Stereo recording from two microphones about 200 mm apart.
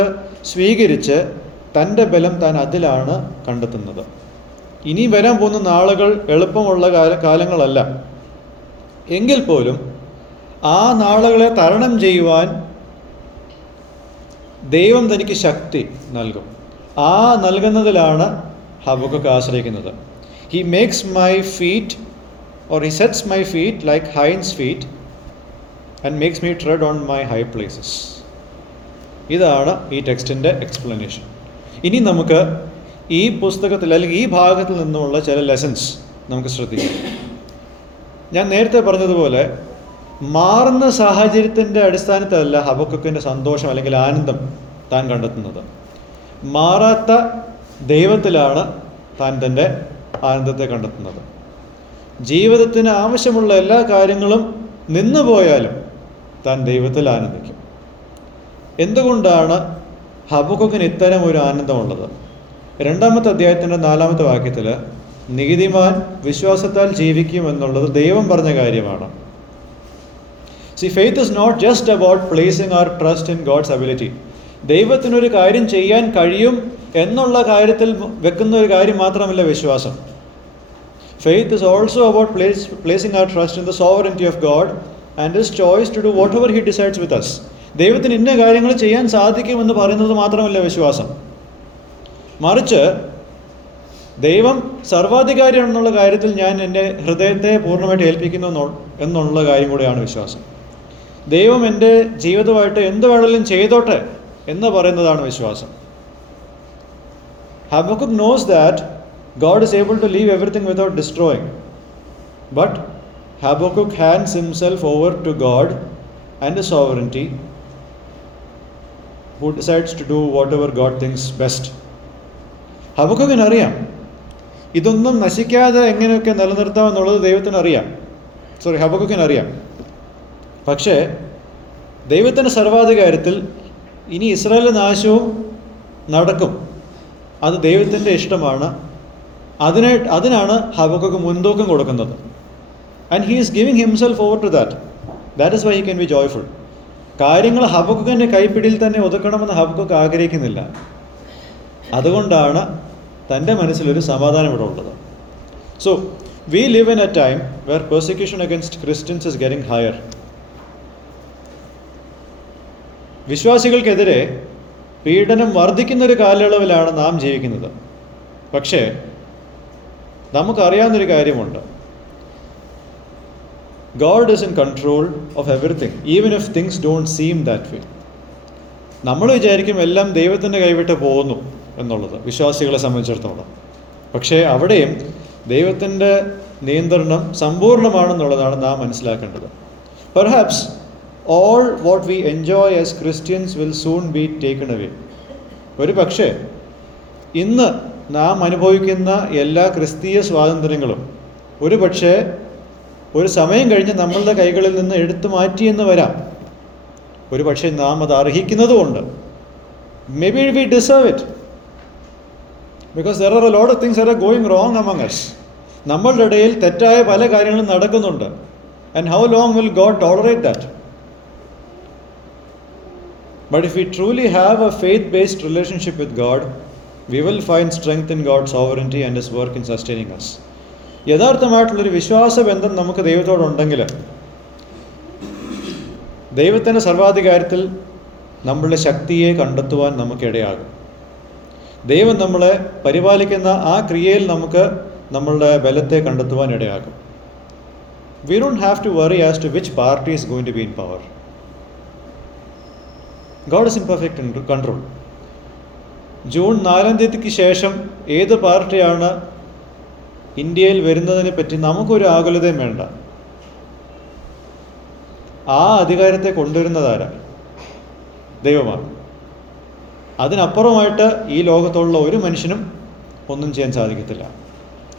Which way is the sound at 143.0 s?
25° left (ahead or behind).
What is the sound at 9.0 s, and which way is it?
A man's voice, 30° left (ahead or behind).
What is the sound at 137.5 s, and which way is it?
A man's voice, 30° left (ahead or behind).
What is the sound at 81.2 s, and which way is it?
A man's voice, 30° left (ahead or behind).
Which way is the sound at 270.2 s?
25° left (ahead or behind).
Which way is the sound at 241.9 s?
25° left (ahead or behind).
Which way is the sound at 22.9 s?
30° left (ahead or behind).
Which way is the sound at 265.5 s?
25° left (ahead or behind).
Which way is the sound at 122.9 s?
25° left (ahead or behind).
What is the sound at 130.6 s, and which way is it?
A man's voice, 25° left (ahead or behind).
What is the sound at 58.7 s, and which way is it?
A man's voice, 25° left (ahead or behind).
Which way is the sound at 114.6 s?
25° left (ahead or behind).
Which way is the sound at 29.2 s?
35° left (ahead or behind).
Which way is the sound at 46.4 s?
25° left (ahead or behind).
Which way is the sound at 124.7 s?
25° left (ahead or behind).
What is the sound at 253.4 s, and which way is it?
A man's voice, 25° left (ahead or behind).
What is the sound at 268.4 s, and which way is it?
A man's voice, 25° left (ahead or behind).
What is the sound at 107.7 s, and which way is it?
A man's voice, 25° left (ahead or behind).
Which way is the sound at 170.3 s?
25° left (ahead or behind).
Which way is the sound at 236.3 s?
30° left (ahead or behind).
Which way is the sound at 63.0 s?
25° left (ahead or behind).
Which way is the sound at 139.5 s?
25° left (ahead or behind).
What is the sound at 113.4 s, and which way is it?
A man's voice, 30° left (ahead or behind).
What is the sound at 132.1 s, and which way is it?
A man's voice, 30° left (ahead or behind).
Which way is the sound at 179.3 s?
30° left (ahead or behind).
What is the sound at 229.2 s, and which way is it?
A man's voice, 25° left (ahead or behind).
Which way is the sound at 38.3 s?
30° left (ahead or behind).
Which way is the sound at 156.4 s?
25° left (ahead or behind).